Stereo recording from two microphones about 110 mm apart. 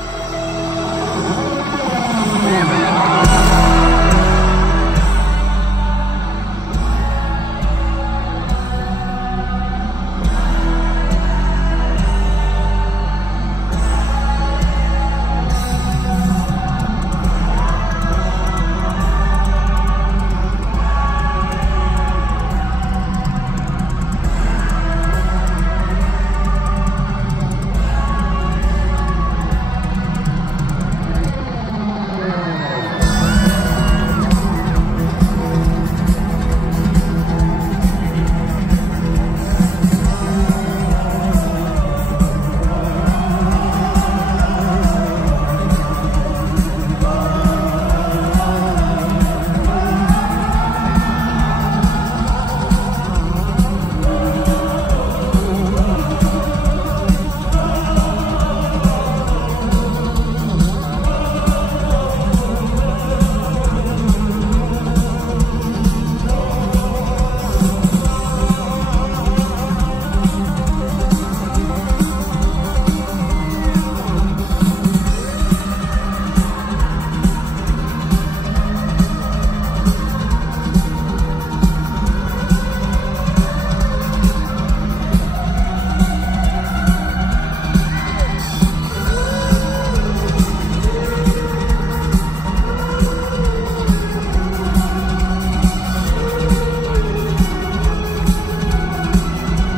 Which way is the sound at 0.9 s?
40° right (ahead or behind).